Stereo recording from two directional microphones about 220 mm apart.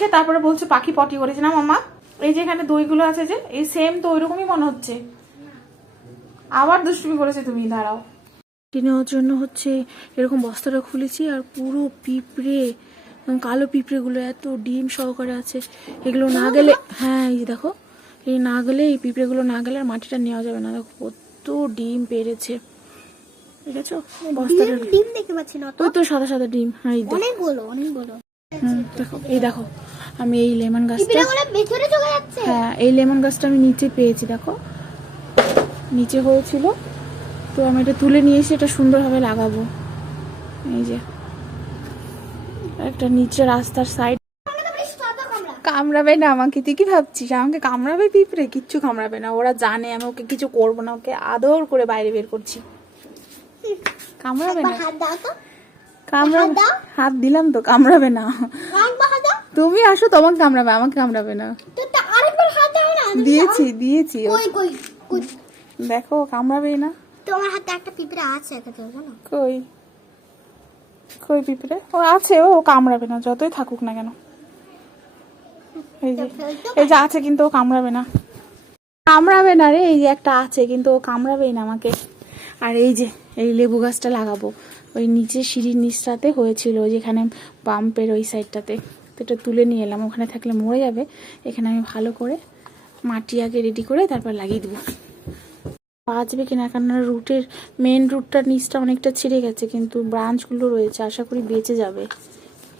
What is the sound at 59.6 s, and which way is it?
A child's voice, 10° left (ahead or behind).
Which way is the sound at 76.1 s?
10° right (ahead or behind).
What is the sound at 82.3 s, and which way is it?
A woman's voice, 10° right (ahead or behind).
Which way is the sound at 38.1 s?
5° left (ahead or behind).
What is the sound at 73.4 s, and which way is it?
Speech, 20° right (ahead or behind).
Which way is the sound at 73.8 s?
5° left (ahead or behind).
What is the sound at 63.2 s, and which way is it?
A child's voice, 15° left (ahead or behind).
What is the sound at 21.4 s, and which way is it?
A woman's voice, centre (ahead or behind).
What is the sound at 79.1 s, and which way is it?
Speech, centre (ahead or behind).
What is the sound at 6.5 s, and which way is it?
A woman's voice, 10° right (ahead or behind).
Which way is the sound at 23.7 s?
10° right (ahead or behind).